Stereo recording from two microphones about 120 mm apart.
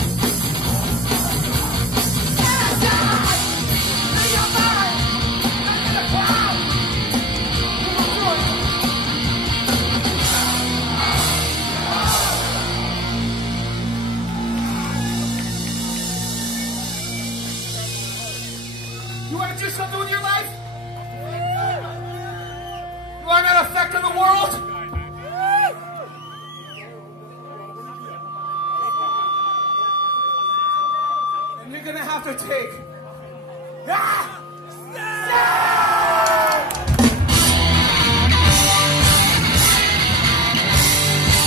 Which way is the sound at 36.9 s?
35° right (ahead or behind).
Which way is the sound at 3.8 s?
35° right (ahead or behind).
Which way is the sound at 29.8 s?
40° right (ahead or behind).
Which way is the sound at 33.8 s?
30° right (ahead or behind).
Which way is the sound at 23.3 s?
35° right (ahead or behind).